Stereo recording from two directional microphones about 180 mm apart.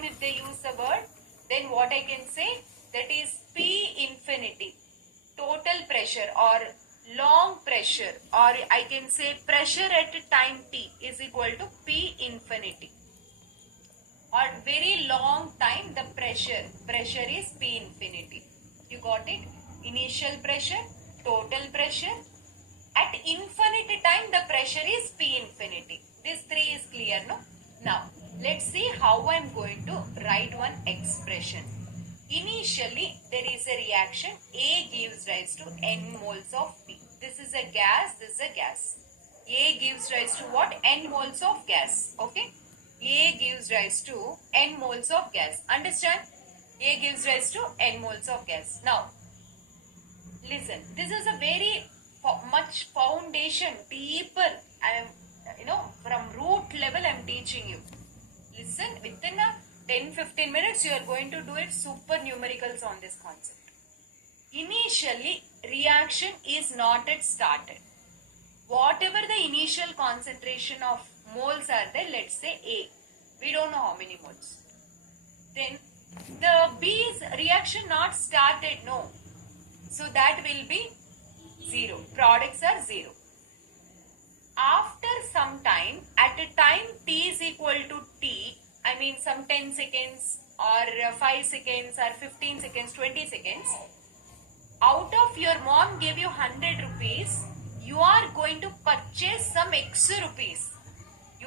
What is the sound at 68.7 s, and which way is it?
A woman's voice, 45° right (ahead or behind).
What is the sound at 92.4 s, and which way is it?
A woman's voice, 40° right (ahead or behind).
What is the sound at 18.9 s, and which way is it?
A woman's voice, 40° right (ahead or behind).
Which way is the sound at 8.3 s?
45° right (ahead or behind).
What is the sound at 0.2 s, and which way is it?
A woman's voice, 40° right (ahead or behind).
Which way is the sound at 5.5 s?
45° right (ahead or behind).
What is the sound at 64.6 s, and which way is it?
A woman's voice, 45° right (ahead or behind).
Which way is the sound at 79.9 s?
45° right (ahead or behind).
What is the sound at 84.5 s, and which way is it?
A woman's voice, 45° right (ahead or behind).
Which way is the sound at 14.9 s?
45° right (ahead or behind).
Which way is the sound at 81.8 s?
40° right (ahead or behind).